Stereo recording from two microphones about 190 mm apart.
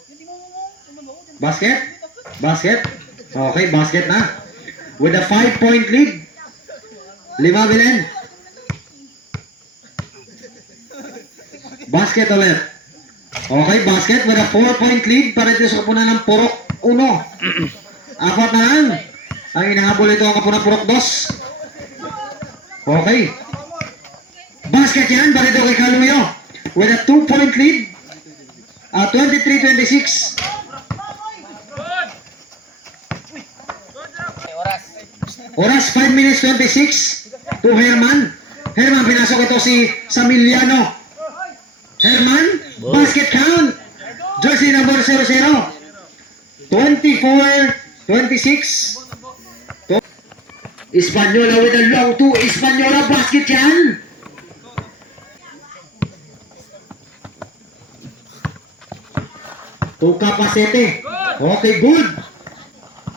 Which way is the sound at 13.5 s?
70° left (ahead or behind).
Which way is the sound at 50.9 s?
45° left (ahead or behind).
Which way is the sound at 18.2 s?
60° left (ahead or behind).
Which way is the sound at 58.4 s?
5° left (ahead or behind).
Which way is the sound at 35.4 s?
70° left (ahead or behind).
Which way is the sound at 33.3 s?
5° right (ahead or behind).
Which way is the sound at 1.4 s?
70° left (ahead or behind).